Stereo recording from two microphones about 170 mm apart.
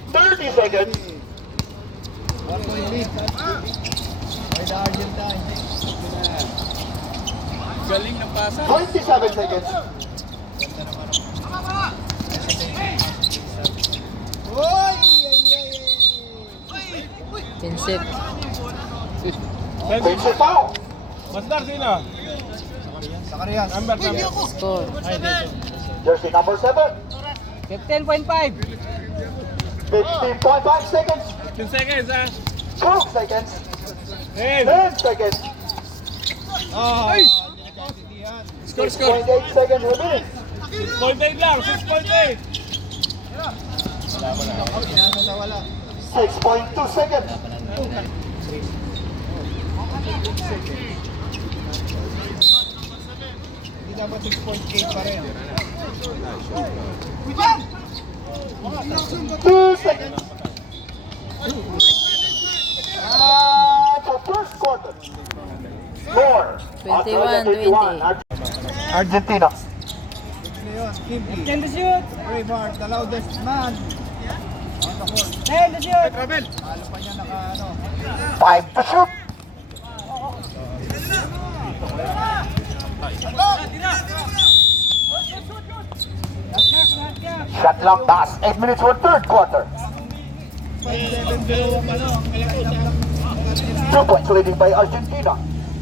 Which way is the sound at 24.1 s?
50° left (ahead or behind).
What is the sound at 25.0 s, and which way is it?
Speech, 5° right (ahead or behind).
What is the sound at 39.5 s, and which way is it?
Speech, 30° right (ahead or behind).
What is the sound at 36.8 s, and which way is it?
Speech, 35° right (ahead or behind).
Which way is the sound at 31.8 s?
65° right (ahead or behind).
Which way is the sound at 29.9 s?
30° right (ahead or behind).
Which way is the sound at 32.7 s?
45° right (ahead or behind).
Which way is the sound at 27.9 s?
10° right (ahead or behind).